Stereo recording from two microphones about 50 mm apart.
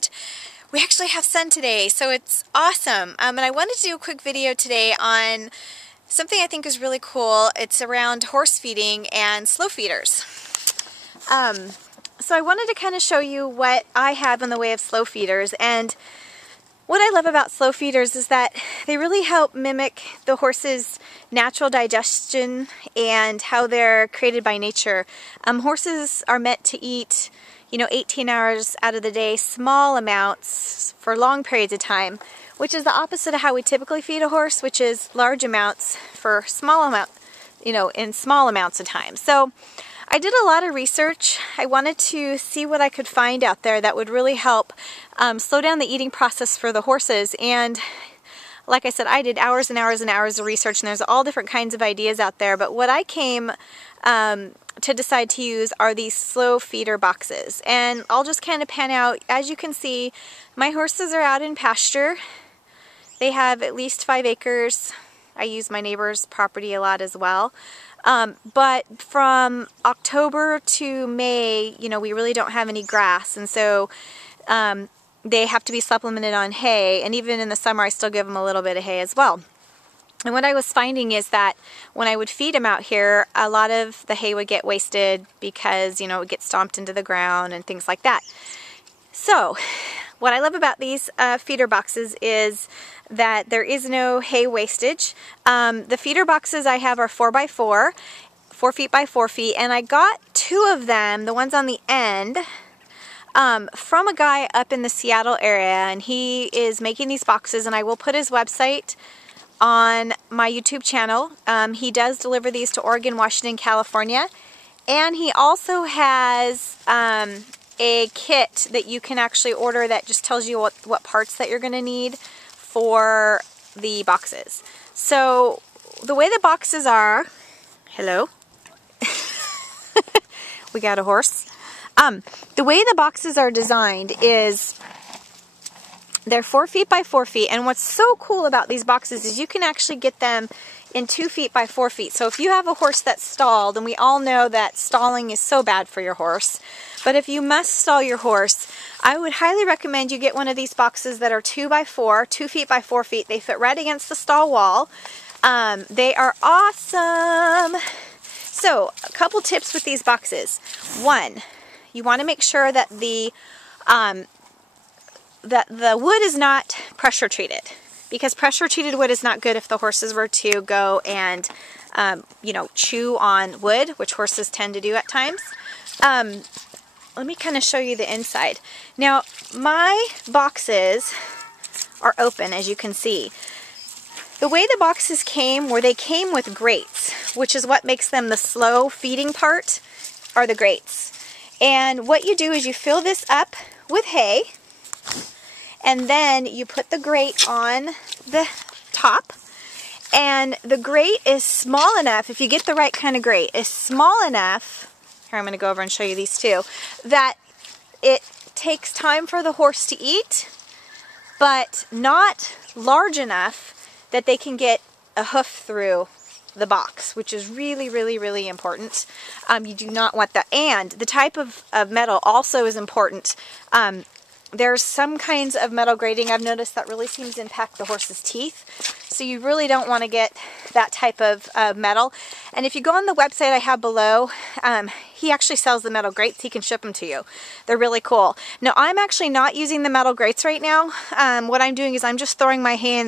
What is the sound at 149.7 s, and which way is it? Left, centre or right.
Speech, left.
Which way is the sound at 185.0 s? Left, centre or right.
Centre.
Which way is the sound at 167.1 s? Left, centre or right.
Centre.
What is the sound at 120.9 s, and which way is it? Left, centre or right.
Speech, centre.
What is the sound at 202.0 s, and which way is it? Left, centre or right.
A woman's voice, left.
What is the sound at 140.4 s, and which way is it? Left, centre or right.
Speech, left.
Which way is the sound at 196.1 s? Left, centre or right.
Left.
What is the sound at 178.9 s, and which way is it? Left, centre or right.
Speech, centre.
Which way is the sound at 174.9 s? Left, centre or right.
Centre.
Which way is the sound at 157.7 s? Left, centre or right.
Left.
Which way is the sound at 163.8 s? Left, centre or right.
Centre.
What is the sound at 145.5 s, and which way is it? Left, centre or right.
Speech, centre.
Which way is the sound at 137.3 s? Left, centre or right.
Centre.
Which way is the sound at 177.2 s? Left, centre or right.
Centre.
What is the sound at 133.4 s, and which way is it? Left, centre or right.
A woman's voice, left.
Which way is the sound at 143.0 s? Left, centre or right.
Left.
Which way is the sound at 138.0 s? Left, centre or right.
Left.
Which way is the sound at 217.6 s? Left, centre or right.
Centre.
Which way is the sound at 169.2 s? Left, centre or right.
Centre.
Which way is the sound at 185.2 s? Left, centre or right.
Centre.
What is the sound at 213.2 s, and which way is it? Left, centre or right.
Speech, centre.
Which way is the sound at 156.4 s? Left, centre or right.
Centre.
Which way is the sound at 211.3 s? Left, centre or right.
Centre.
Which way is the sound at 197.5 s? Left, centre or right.
Left.